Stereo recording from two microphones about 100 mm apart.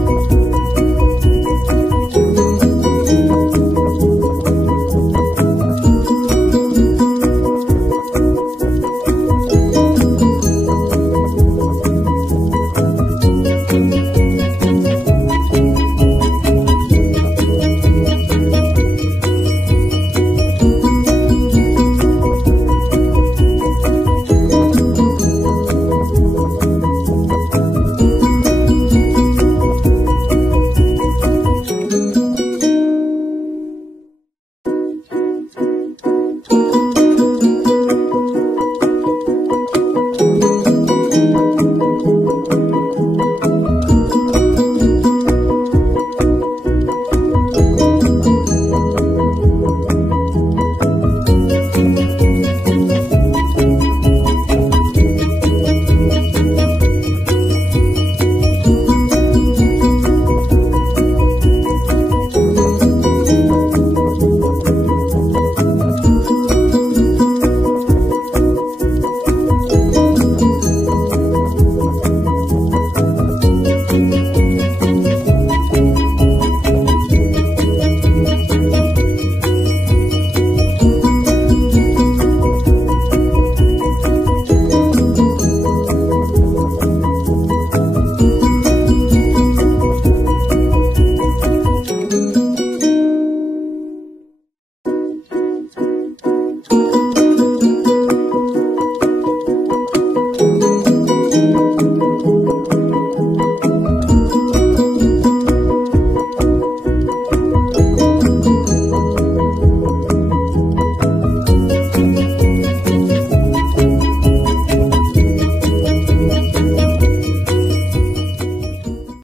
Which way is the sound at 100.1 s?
5° right (ahead or behind).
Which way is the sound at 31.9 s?
5° right (ahead or behind).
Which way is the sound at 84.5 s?
Centre (ahead or behind).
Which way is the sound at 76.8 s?
Centre (ahead or behind).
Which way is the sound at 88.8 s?
Centre (ahead or behind).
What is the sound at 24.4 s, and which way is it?
Music, centre (ahead or behind).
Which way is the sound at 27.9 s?
Centre (ahead or behind).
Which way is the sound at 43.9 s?
5° right (ahead or behind).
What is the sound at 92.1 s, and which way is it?
Music, 5° right (ahead or behind).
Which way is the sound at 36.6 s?
5° right (ahead or behind).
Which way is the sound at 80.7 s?
Centre (ahead or behind).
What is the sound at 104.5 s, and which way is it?
Music, centre (ahead or behind).